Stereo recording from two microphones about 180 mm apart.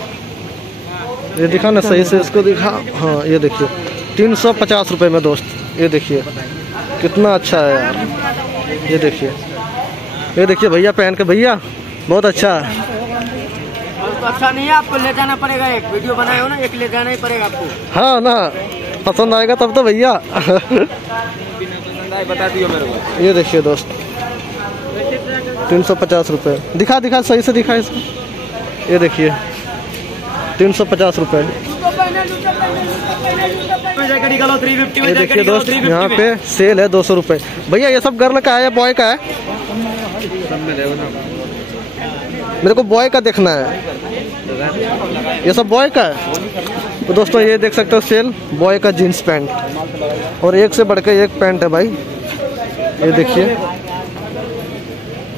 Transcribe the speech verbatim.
ये दिखा ना सही से, इसको दिखा। हाँ ये देखिए तीन सौ पचास रुपये में दोस्त, ये देखिए कितना अच्छा है यार। ये देखिए ये देखिए भैया पहन के, भैया बहुत अच्छा है। तो अच्छा नहीं है, आपको ले जाना पड़ेगा। एक वीडियो बनाए हो ना, एक ले जाना ही पड़ेगा आपको। हाँ ना, पसंद आएगा तब तो भैया। पसंद आए बता दियो मेरे को। ये देखिए दोस्त तीन सौ पचास रुपये। दिखा दिखा सही से दिखा इसको। ये देखिए तीन सौ पचास रुपये। ये देखिए दोस्त यहाँ पे सेल है दो सौ रुपये। भैया ये सब गर्ल का है या बॉय का है? मेरे को बॉय का देखना है। ये सब बॉय का है। तो दोस्तों ये देख सकते हो सेल बॉय का जीन्स पैंट, और एक से बढ़ के एक पैंट है भाई। ये देखिए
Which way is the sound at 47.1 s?
10° left (ahead or behind).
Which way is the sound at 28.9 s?
Centre (ahead or behind).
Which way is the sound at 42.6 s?
20° left (ahead or behind).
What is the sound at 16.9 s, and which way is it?
Speech, 40° left (ahead or behind).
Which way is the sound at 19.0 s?
10° left (ahead or behind).